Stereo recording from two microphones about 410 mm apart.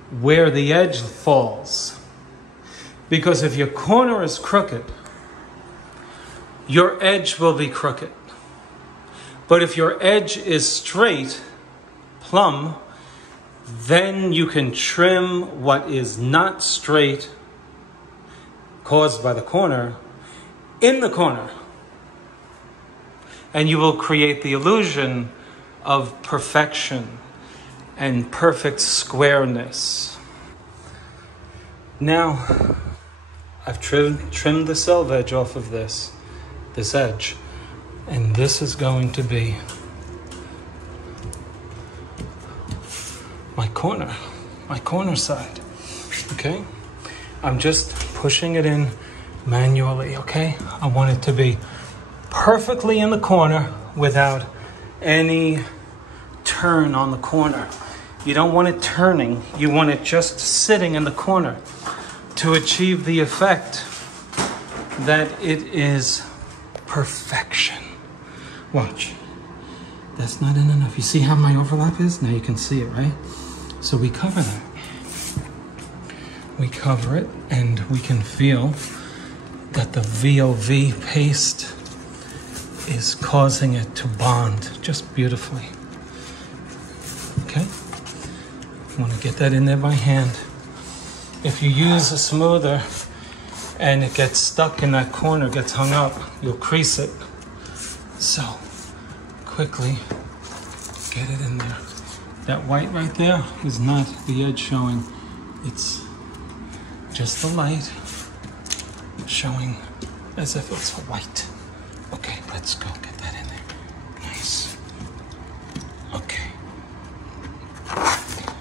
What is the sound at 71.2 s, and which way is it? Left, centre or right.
A man's voice, right.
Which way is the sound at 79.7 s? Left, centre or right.
Centre.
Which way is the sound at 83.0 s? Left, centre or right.
Centre.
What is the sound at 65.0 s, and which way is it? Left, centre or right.
A man's voice, centre.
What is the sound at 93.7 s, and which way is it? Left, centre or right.
Speech, centre.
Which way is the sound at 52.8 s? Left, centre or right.
Centre.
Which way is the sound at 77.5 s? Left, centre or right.
Centre.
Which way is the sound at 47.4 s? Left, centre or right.
Centre.